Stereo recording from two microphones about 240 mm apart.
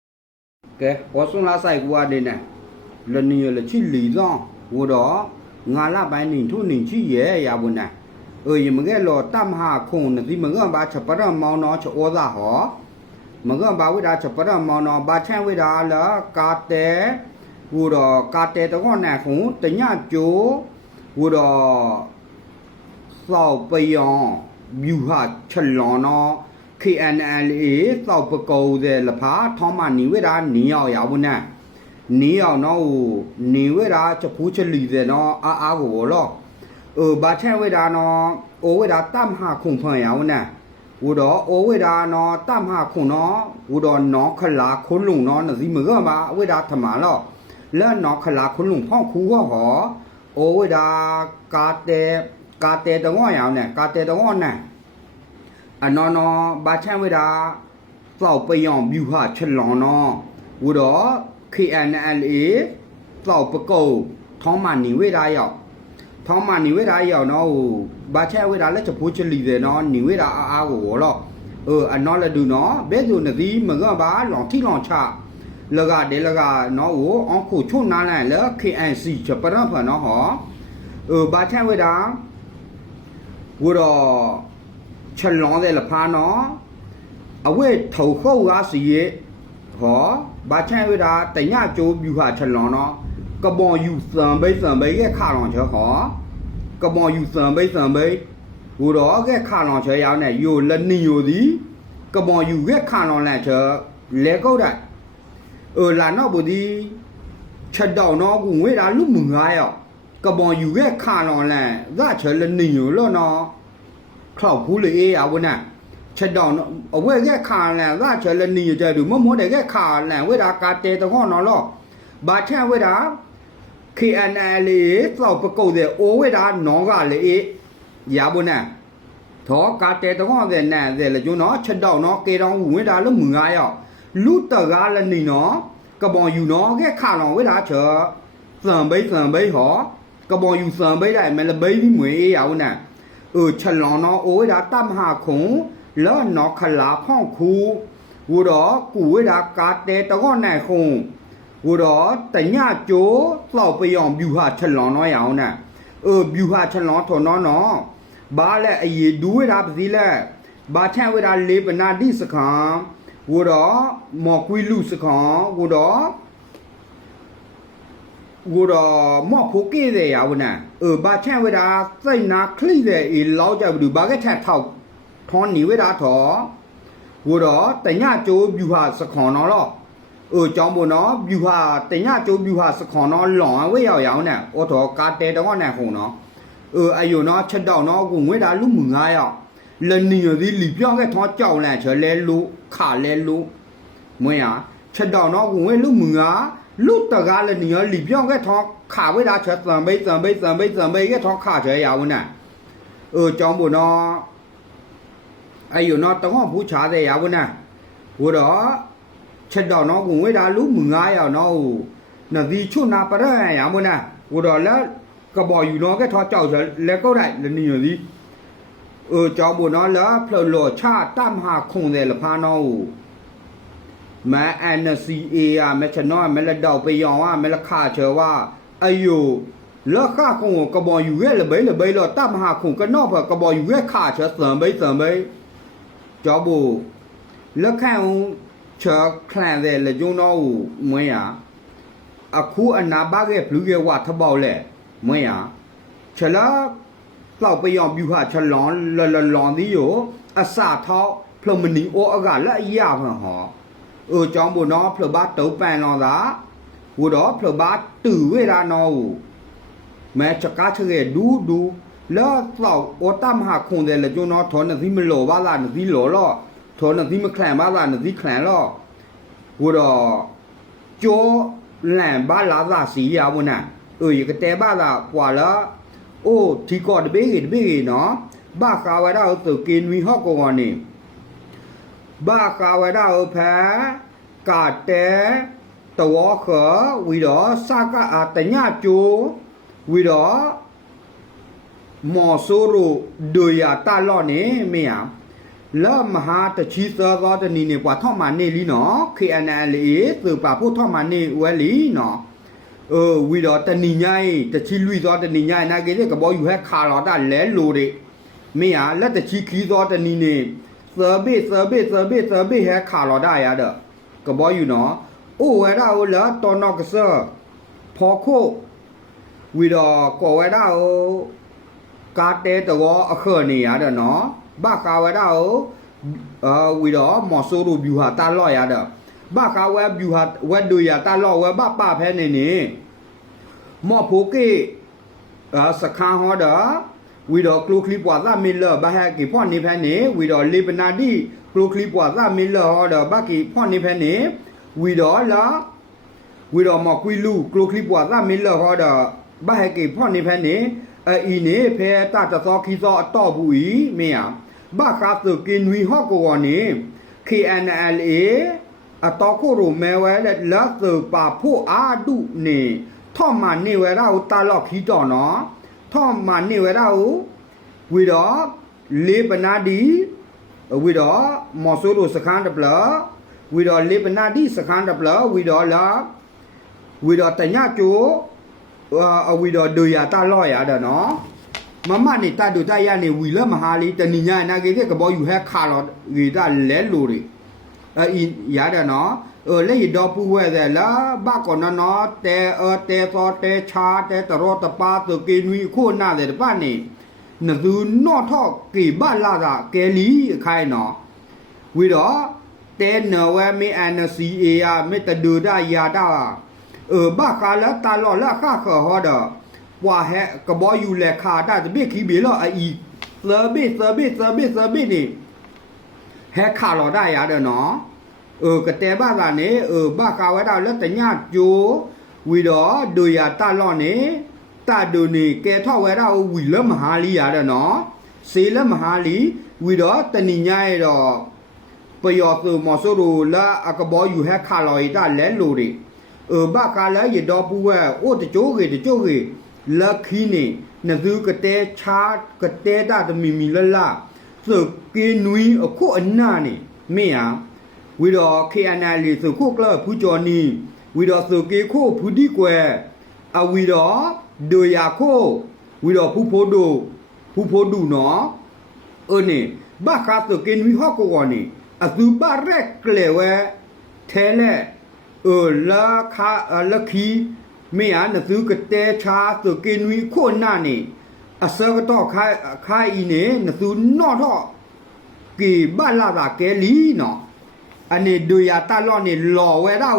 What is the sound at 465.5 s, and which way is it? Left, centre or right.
Speech, centre.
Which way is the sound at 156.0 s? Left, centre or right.
Centre.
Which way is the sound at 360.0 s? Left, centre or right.
Centre.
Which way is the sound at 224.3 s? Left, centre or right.
Centre.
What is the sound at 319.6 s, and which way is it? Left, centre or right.
Speech, centre.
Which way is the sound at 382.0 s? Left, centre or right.
Centre.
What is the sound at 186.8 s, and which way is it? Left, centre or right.
Speech, centre.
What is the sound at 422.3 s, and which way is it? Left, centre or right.
Speech, centre.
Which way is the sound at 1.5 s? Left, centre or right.
Centre.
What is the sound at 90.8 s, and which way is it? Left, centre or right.
Speech, centre.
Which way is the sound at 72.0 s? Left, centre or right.
Centre.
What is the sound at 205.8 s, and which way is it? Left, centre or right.
Speech, centre.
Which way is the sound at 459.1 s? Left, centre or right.
Centre.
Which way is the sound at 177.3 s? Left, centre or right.
Centre.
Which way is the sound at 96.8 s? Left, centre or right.
Centre.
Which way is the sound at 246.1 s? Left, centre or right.
Centre.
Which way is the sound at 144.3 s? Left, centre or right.
Centre.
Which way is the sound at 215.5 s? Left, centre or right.
Centre.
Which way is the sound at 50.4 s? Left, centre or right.
Centre.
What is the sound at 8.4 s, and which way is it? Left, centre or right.
Speech, centre.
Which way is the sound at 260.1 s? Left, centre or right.
Centre.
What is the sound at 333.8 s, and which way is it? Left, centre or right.
Speech, centre.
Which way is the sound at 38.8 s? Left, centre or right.
Centre.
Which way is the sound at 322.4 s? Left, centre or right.
Centre.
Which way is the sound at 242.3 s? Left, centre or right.
Centre.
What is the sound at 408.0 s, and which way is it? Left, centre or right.
Speech, centre.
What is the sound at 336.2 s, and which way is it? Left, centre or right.
Speech, centre.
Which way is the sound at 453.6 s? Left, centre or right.
Centre.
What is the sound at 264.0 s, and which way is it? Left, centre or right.
Speech, centre.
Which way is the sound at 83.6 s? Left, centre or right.
Centre.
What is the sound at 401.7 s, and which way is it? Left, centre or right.
Speech, centre.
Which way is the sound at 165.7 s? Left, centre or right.
Centre.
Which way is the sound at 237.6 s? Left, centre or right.
Centre.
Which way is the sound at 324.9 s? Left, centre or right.
Centre.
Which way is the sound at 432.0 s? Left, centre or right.
Centre.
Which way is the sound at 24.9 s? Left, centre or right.
Centre.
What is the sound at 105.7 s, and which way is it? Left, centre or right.
Speech, centre.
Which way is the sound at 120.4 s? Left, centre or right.
Centre.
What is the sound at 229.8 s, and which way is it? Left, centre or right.
Speech, centre.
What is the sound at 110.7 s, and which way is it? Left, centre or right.
Speech, centre.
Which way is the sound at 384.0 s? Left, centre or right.
Centre.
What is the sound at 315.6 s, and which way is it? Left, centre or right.
Speech, centre.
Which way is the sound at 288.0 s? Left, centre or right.
Centre.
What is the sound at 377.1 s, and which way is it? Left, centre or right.
Speech, centre.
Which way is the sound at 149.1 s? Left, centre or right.
Centre.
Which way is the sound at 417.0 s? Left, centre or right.
Centre.